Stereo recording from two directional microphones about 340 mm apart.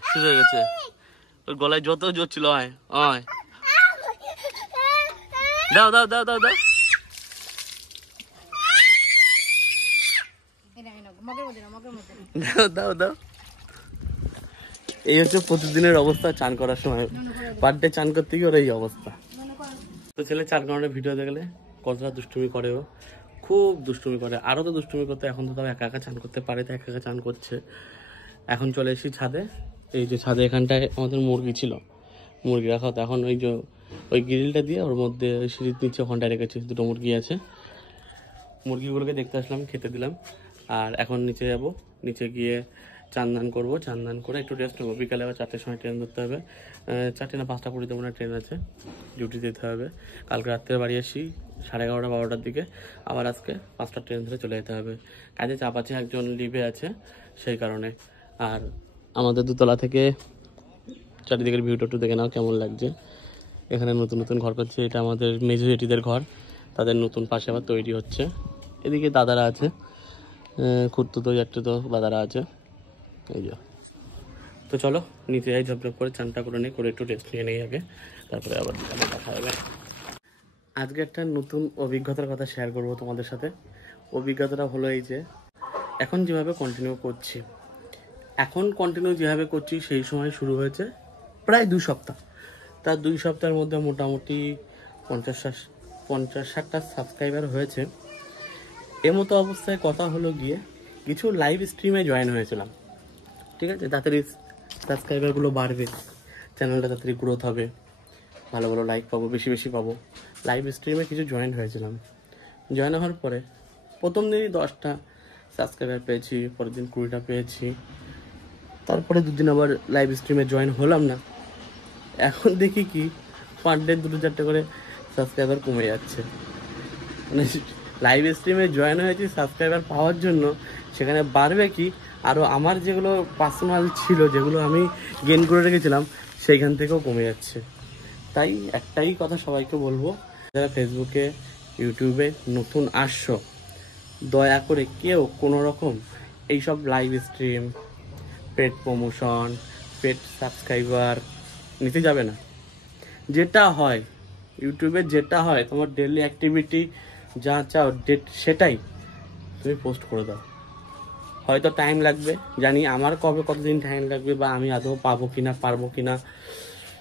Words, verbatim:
শুরু হয়ে গেছে ওর গলায় যত জোর ছিল আয় আয় দাও দাও দাও দাও দাও দাও দাও দাও এই হচ্ছে প্রতিদিনের অবস্থা চান করার সময় পার ডে চান করতে গিয়ে ওর এই অবস্থা তো ছেলে চান করানোর ভিডিও দেখলে কতটা দুষ্টুমি করে ও খুব দুষ্টুমি করে আরও তো দুষ্টুমি করতে এখন তো তাও একা একা চান করতে পারে তো একা একা চান করছে এখন চলে এসেছি ছাদে এই যে ছাদে এখানটায় আমাদের মুরগি ছিল মুরগি রাখা তো এখন ওই যে ওই গ্রিলটা দিয়ে ওর মধ্যে ওই সিঁড়ির নিচে ওখানটায় রেখেছি দুটো মুরগি আছে মুরগিগুলোকে দেখতে আসলাম খেতে দিলাম আর এখন নিচে যাব নিচে গিয়ে চান দান করবো চান দান করে একটু রেস্ট নেবো বিকালে আবার চারটের সময় ট্রেন ধরতে হবে চারটে না পাঁচটা কুড়িতে মনে হয় ট্রেন আছে ডিউটি যেতে হবে কালকে রাত্রে বাড়ি আসি সাড়ে এগারোটা বারোটার দিকে আবার আজকে পাঁচটা ট্রেন ধরে চলে যেতে হবে কাজে চাপ আছে একজন লিভে আছে সেই কারণে আর আমাদের দুতলা থেকে চারিদিকের ভিউটা একটু দেখে নাও কেমন লাগছে এখানে নতুন নতুন ঘর করছে এটা আমাদের মেজো জেঠিদের ঘর তাদের নতুন পাশে আবার তৈরি হচ্ছে এদিকে দাদারা আছে খুঁড়তো যাচ্ছে তো দাদারা আছে এই যে তো চলো নিচে যাই ঝপঝপ করে চানটা করে নিই করে একটু রেস্ট নিয়ে নেই আগে তারপরে আবার দেখা হবে আজকে একটা নতুন অভিজ্ঞতার কথা শেয়ার করবো তোমাদের সাথে অভিজ্ঞতাটা হলো এই যে এখন যেভাবে কন্টিনিউ করছি এখন কন্টিনিউ যেভাবে করছি সেই সময় শুরু হয়েছে প্রায় দুই সপ্তাহ তার দুই সপ্তাহের মধ্যে মোটামুটি পঞ্চাশ পঞ্চাশ ষাটটা সাবস্ক্রাইবার হয়েছে এমতো অবস্থায় কথা হলো গিয়ে কিছু লাইভ স্ট্রিমে জয়েন হয়েছিলাম ঠিক আছে তাড়াতাড়ি সাবস্ক্রাইবারগুলো বাড়বে চ্যানেলটা তাড়াতাড়ি গ্রোথ হবে ভালো ভালো লাইক পাবো বেশি বেশি পাবো লাইভ স্ট্রিমে কিছু জয়েন হয়েছিলাম জয়েন হওয়ার পরে প্রথম দিনই দশটা সাবস্ক্রাইবার পেয়েছি পরের দিন কুড়িটা পেয়েছি তারপরে দুদিন আবার লাইভ স্ট্রিমে জয়েন হলাম না এখন দেখি কি পার ডে দুটো চারটে করে সাবস্ক্রাইবার কমে যাচ্ছে মানে লাইভ স্ট্রিমে জয়েন হয়েছি সাবস্ক্রাইবার পাওয়ার জন্য সেখানে বাড়বে কি আরও আমার যেগুলো পার্সোনাল ছিল যেগুলো আমি গেইন করে রেখেছিলাম সেইখান থেকেও কমে যাচ্ছে তাই একটাই কথা সবাইকে বলবো যারা ফেসবুকে ইউটিউবে নতুন আসছো দয়া করে কেউ কোনো রকম এইসব live stream paid promotion paid subscriber নিতে যাবে না যেটা হয় ইউটিউবে যেটা হয় তোমার ডেইলি অ্যাক্টিভিটি যা চাও ডেট সেটাই তুমি পোস্ট করে দাও হয়তো টাইম লাগবে জানি আমার কবে কতদিন টাইম লাগবে বা আমি আদৌ পাবো কিনা পারবো কিনা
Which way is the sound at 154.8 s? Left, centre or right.
Left.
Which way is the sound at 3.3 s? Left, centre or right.
Centre.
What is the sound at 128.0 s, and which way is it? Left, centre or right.
A man's voice, centre.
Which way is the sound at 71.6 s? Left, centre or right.
Centre.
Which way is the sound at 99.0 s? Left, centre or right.
Centre.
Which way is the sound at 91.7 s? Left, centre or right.
Centre.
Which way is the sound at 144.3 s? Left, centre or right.
Centre.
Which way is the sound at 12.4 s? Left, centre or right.
Centre.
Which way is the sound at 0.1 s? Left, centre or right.
Centre.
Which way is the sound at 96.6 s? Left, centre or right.
Centre.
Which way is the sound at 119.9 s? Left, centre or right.
Centre.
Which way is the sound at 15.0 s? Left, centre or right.
Centre.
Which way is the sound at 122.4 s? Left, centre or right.
Centre.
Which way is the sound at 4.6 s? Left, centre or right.
Centre.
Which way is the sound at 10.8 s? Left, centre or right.
Centre.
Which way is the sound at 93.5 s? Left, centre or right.
Centre.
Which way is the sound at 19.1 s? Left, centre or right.
Centre.